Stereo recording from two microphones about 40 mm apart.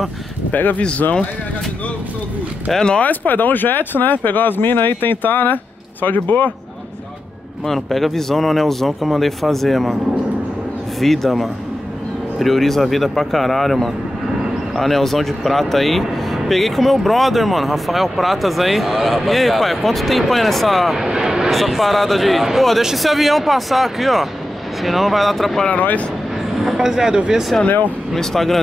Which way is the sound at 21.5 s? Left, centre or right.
Centre.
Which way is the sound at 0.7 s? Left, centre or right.
Left.